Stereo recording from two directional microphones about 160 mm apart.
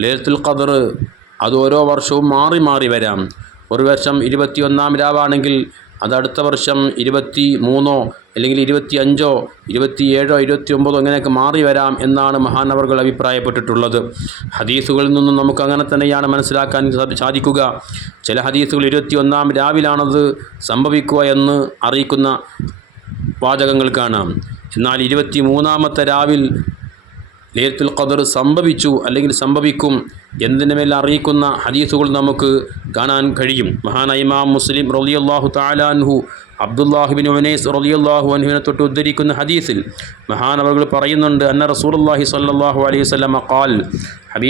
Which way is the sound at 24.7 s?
55° right (ahead or behind).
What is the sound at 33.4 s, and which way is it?
A man's voice, 60° right (ahead or behind).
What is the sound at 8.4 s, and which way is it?
Speech, 40° right (ahead or behind).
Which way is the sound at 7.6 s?
25° right (ahead or behind).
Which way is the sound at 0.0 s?
45° right (ahead or behind).